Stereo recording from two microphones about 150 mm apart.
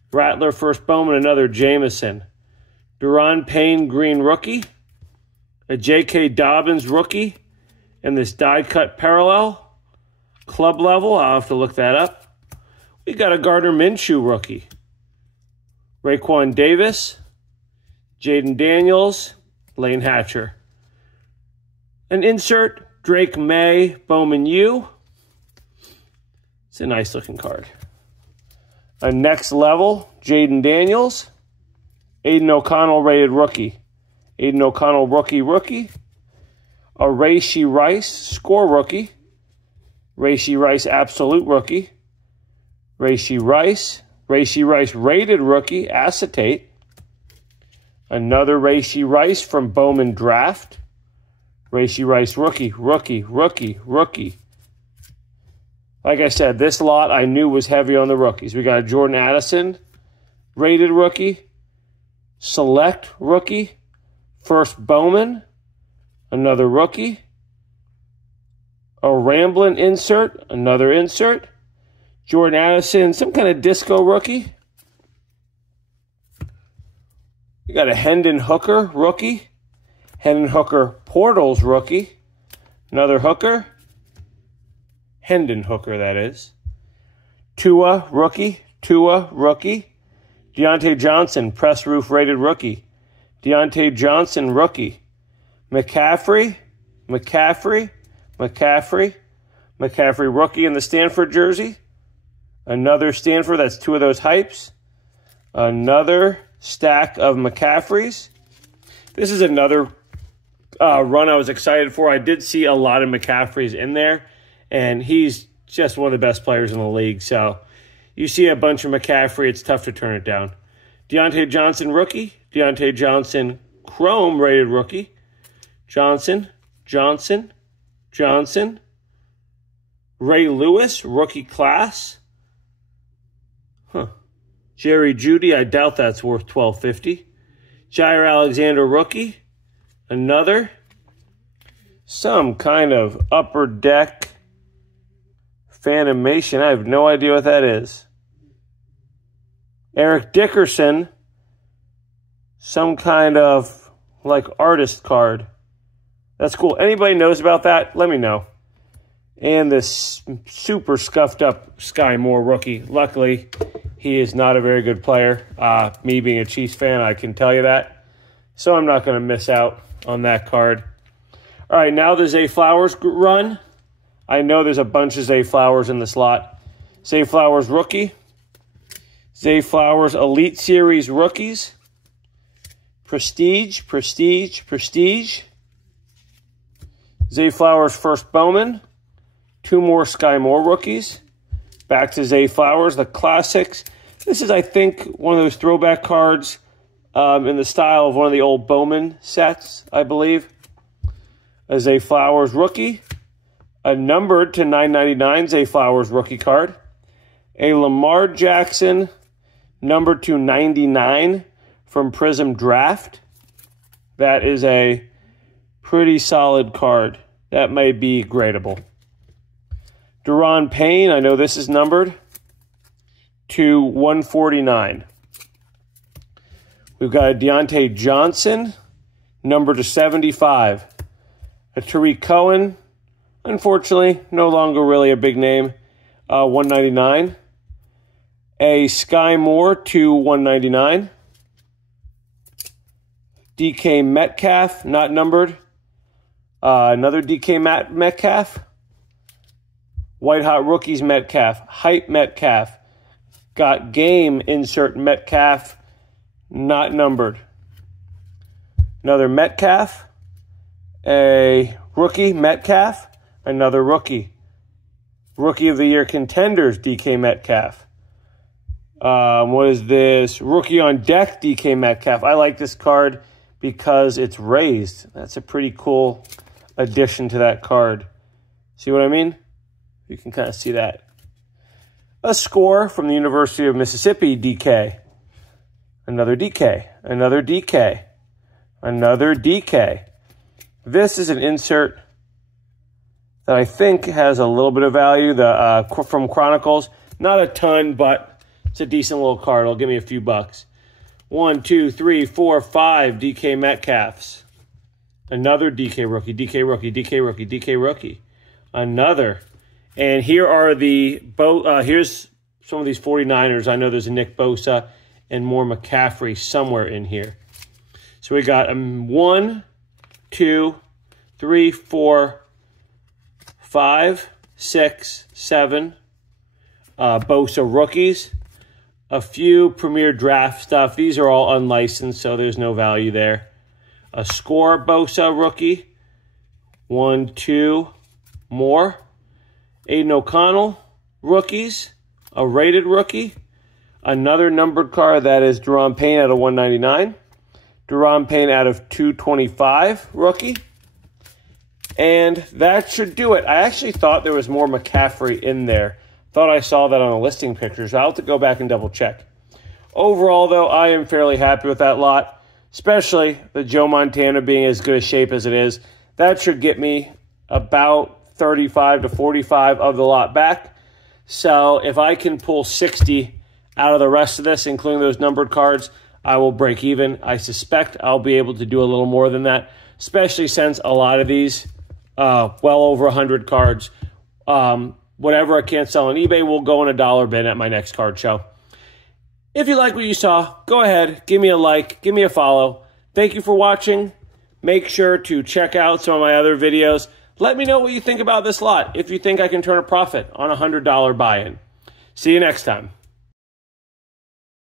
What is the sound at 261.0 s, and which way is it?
Speech, 30° right (ahead or behind).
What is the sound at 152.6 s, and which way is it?
Speech, 15° right (ahead or behind).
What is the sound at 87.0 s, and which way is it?
Speech, 30° right (ahead or behind).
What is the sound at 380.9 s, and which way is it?
Speech, 40° right (ahead or behind).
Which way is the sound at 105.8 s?
25° right (ahead or behind).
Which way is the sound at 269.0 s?
40° right (ahead or behind).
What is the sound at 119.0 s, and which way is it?
Speech, 50° right (ahead or behind).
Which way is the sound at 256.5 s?
40° right (ahead or behind).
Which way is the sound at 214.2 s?
30° right (ahead or behind).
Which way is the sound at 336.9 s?
40° right (ahead or behind).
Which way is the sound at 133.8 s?
60° right (ahead or behind).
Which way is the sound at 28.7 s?
25° right (ahead or behind).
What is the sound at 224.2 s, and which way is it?
Speech, 20° right (ahead or behind).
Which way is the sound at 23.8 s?
50° right (ahead or behind).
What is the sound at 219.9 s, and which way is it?
Speech, 35° right (ahead or behind).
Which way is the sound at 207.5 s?
45° right (ahead or behind).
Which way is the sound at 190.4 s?
30° right (ahead or behind).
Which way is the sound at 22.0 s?
55° right (ahead or behind).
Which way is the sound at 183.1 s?
30° right (ahead or behind).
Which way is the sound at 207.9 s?
35° right (ahead or behind).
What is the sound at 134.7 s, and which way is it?
Speech, 75° right (ahead or behind).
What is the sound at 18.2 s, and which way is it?
Speech, 50° right (ahead or behind).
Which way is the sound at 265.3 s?
20° right (ahead or behind).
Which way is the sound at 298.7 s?
40° right (ahead or behind).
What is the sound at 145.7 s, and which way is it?
Speech, 15° right (ahead or behind).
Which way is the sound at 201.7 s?
30° right (ahead or behind).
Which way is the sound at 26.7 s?
60° right (ahead or behind).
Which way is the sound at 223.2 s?
45° right (ahead or behind).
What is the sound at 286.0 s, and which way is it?
Speech, 10° right (ahead or behind).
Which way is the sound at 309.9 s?
50° right (ahead or behind).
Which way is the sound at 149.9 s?
15° right (ahead or behind).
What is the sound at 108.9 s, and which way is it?
Speech, 40° right (ahead or behind).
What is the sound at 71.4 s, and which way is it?
Speech, 30° right (ahead or behind).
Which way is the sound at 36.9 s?
30° right (ahead or behind).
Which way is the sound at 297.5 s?
55° right (ahead or behind).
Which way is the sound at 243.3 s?
35° right (ahead or behind).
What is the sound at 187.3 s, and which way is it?
Speech, 30° right (ahead or behind).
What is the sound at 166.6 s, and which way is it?
Speech, 30° right (ahead or behind).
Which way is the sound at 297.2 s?
35° right (ahead or behind).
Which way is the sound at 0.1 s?
45° right (ahead or behind).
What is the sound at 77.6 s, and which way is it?
Speech, 30° right (ahead or behind).